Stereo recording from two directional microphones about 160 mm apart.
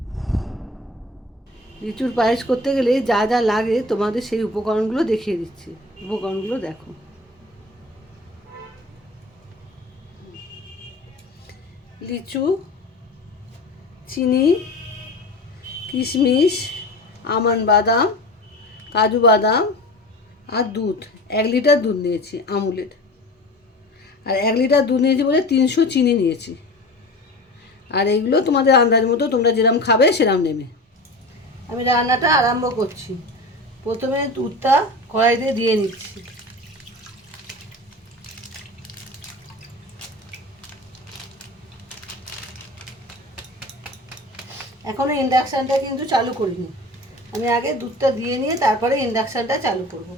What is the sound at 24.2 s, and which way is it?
Speech, 80° left.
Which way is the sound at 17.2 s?
90° left.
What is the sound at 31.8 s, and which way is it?
A woman's voice, 20° right (ahead or behind).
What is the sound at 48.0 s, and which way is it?
A woman's voice, 20° right (ahead or behind).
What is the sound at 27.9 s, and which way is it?
Speech, 90° left.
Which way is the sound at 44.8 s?
20° right (ahead or behind).